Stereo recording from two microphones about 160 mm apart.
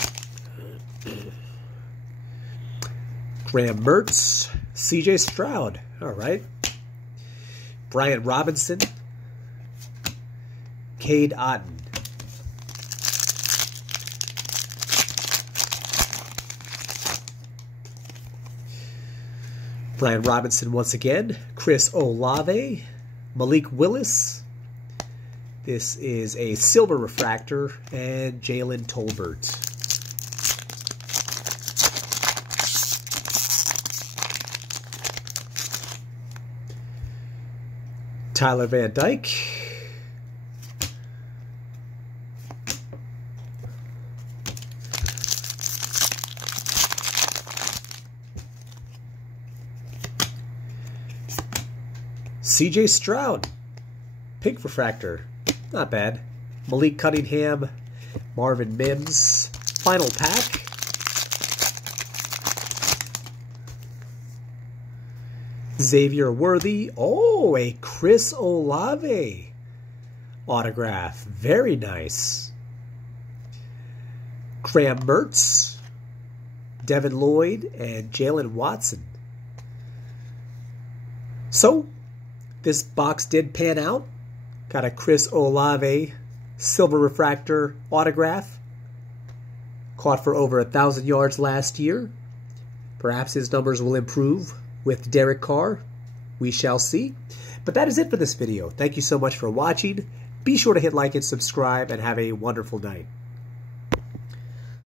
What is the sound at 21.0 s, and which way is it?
Speech, 20° left (ahead or behind).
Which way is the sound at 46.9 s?
20° right (ahead or behind).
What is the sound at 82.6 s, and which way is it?
Speech, 20° left (ahead or behind).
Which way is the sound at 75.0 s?
20° left (ahead or behind).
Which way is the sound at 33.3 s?
35° right (ahead or behind).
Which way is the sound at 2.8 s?
15° left (ahead or behind).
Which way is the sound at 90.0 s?
20° left (ahead or behind).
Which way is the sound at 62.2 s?
20° right (ahead or behind).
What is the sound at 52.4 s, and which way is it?
Speech, 15° left (ahead or behind).